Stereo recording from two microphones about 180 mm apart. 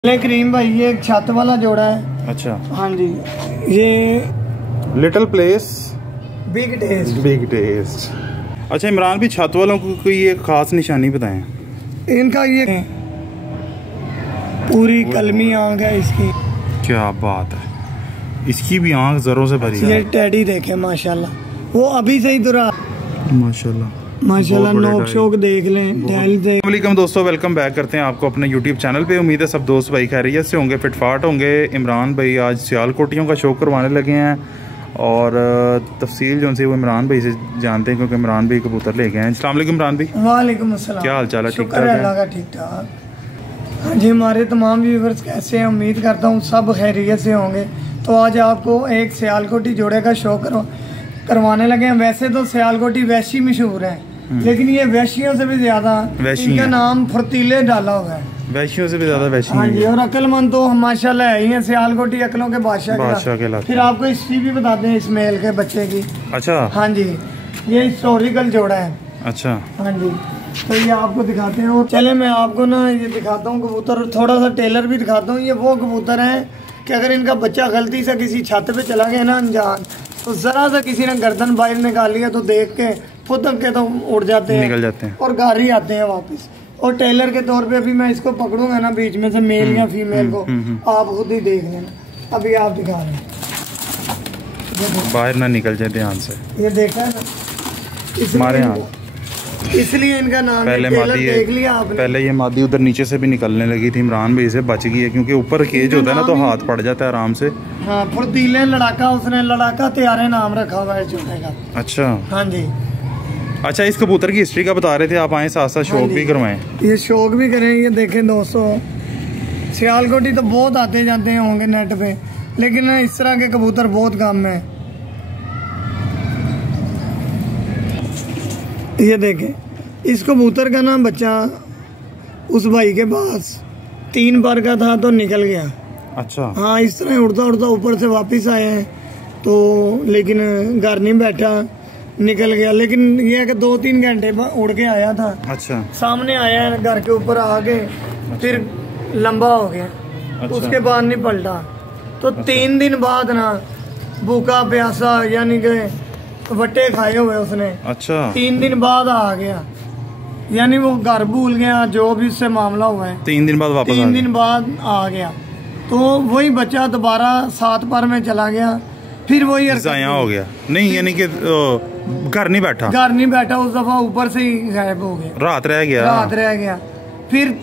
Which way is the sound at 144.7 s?
30° right (ahead or behind).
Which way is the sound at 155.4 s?
Centre (ahead or behind).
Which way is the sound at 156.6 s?
15° right (ahead or behind).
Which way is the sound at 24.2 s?
40° right (ahead or behind).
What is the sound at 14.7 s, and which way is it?
Speech, 40° right (ahead or behind).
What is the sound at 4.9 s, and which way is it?
Speech, 15° right (ahead or behind).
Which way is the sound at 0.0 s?
Centre (ahead or behind).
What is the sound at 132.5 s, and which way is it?
Speech, 45° right (ahead or behind).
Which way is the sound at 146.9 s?
20° right (ahead or behind).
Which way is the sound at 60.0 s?
30° left (ahead or behind).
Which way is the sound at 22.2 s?
45° right (ahead or behind).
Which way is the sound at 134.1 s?
40° right (ahead or behind).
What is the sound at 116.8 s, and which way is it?
Speech, 65° right (ahead or behind).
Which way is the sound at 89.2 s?
35° right (ahead or behind).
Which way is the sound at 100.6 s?
Centre (ahead or behind).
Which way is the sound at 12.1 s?
65° right (ahead or behind).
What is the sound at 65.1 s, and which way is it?
Speech, 5° left (ahead or behind).